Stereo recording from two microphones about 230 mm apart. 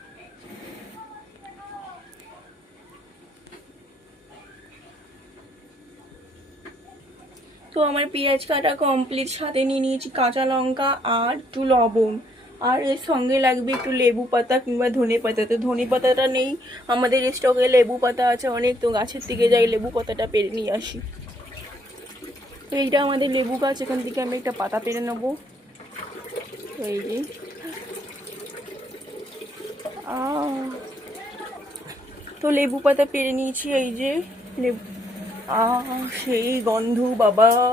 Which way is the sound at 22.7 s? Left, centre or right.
Centre.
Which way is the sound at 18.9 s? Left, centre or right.
Centre.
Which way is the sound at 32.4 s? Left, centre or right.
Centre.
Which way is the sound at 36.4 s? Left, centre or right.
Centre.